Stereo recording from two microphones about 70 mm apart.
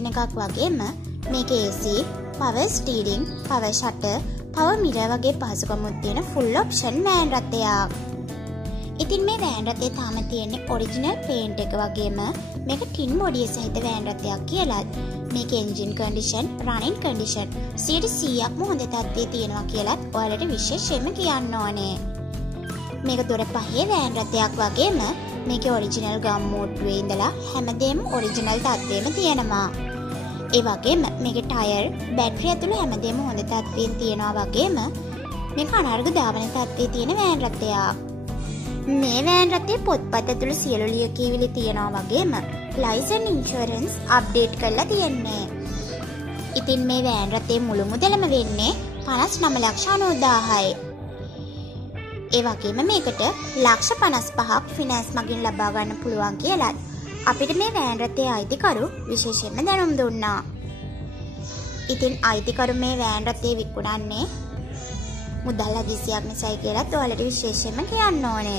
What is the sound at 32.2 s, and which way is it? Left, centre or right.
Speech, left.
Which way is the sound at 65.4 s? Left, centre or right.
Left.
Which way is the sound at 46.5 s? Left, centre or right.
Left.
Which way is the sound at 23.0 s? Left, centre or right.
Left.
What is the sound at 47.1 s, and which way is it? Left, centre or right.
Speech, left.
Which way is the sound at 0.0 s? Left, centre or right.
Left.